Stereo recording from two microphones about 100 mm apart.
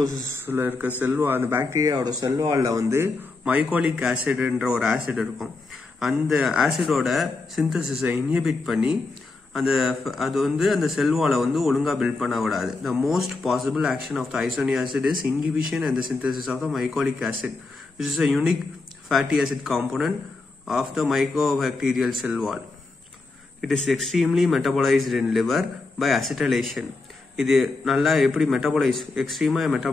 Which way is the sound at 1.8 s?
40° right (ahead or behind).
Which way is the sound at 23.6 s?
Centre (ahead or behind).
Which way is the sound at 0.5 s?
20° right (ahead or behind).